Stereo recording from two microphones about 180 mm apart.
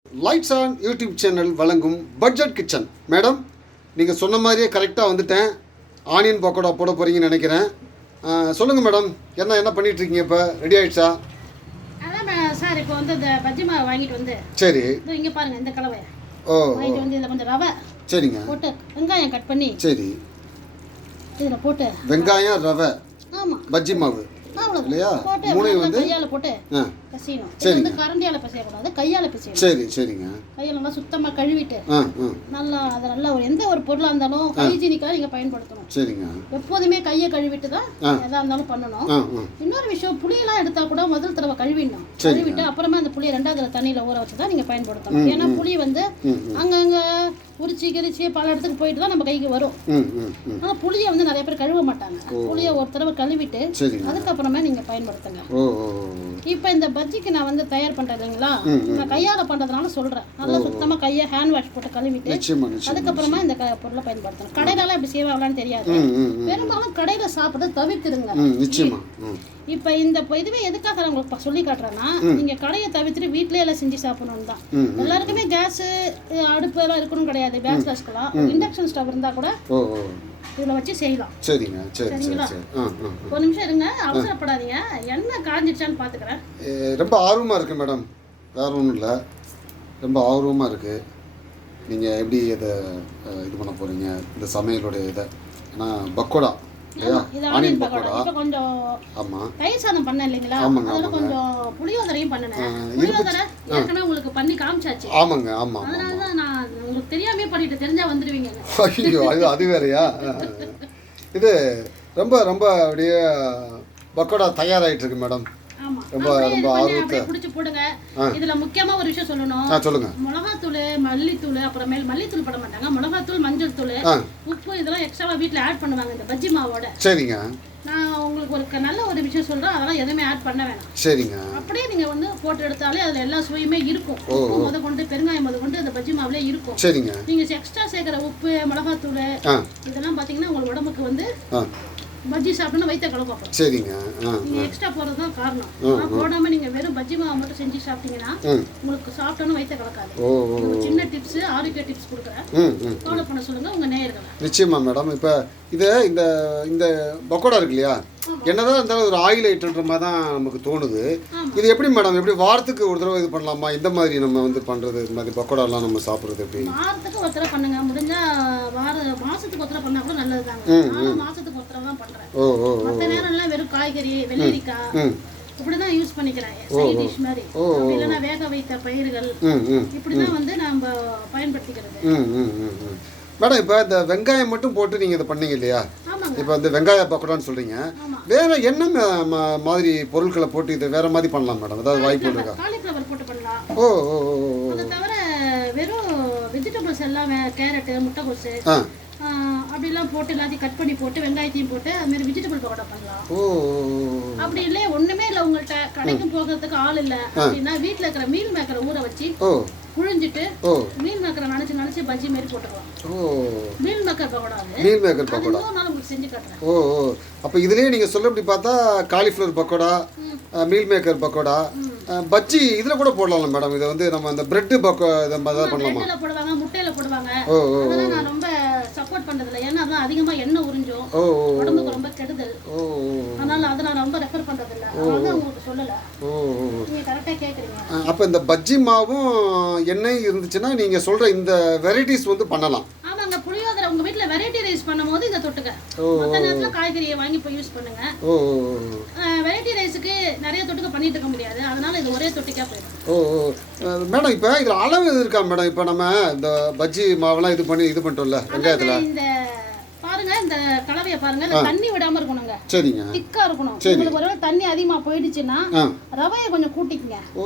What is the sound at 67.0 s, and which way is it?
A child's voice, 60° left (ahead or behind).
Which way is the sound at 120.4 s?
60° left (ahead or behind).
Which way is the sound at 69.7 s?
60° left (ahead or behind).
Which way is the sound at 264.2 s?
45° left (ahead or behind).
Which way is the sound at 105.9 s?
60° left (ahead or behind).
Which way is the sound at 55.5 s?
Centre (ahead or behind).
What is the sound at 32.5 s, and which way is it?
A woman's voice, 60° left (ahead or behind).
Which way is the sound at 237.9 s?
Centre (ahead or behind).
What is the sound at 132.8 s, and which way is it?
Speech, 70° left (ahead or behind).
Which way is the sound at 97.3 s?
55° left (ahead or behind).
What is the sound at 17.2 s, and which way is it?
Speech, 65° left (ahead or behind).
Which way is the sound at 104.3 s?
65° left (ahead or behind).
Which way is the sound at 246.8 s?
65° left (ahead or behind).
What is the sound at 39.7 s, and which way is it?
A woman's voice, 60° left (ahead or behind).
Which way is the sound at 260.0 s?
60° left (ahead or behind).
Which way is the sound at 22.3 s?
5° left (ahead or behind).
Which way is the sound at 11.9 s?
65° left (ahead or behind).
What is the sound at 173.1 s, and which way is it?
Speech, 65° left (ahead or behind).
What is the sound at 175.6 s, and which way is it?
Speech, 65° left (ahead or behind).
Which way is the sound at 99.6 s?
55° left (ahead or behind).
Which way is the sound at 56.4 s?
60° left (ahead or behind).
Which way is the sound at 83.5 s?
70° left (ahead or behind).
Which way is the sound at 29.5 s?
Centre (ahead or behind).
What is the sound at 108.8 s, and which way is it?
A man's voice, 5° left (ahead or behind).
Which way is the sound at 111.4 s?
5° left (ahead or behind).